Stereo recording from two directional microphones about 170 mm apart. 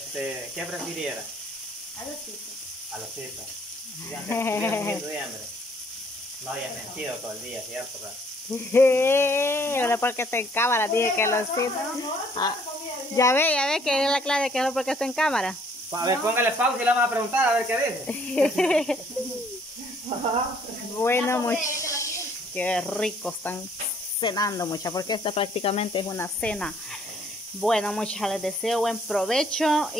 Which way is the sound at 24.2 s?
25° left (ahead or behind).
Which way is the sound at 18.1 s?
5° left (ahead or behind).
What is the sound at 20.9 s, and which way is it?
Speech, 15° left (ahead or behind).